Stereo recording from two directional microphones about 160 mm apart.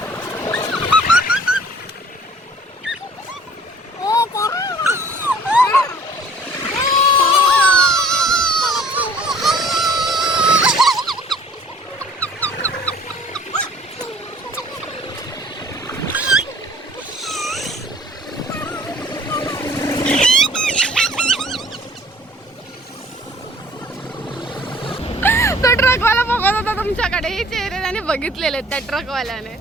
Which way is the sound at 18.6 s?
15° left (ahead or behind).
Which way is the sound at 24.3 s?
30° left (ahead or behind).